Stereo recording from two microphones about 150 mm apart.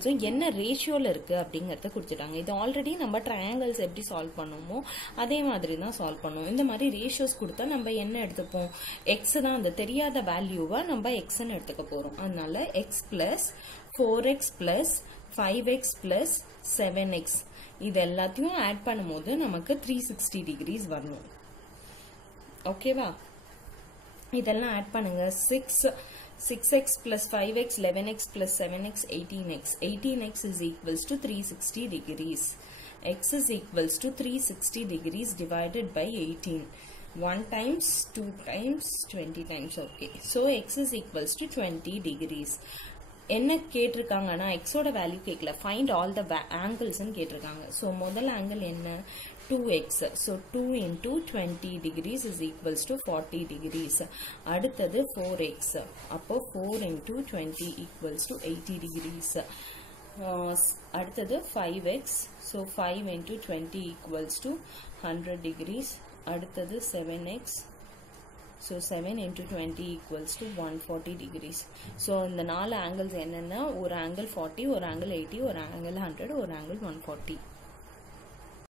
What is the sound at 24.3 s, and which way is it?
A woman's voice, 50° left (ahead or behind).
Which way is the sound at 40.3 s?
55° left (ahead or behind).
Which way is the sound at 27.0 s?
50° left (ahead or behind).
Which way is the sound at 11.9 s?
55° left (ahead or behind).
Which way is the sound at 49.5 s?
50° left (ahead or behind).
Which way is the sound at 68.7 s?
40° left (ahead or behind).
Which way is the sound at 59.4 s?
50° left (ahead or behind).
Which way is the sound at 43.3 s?
50° left (ahead or behind).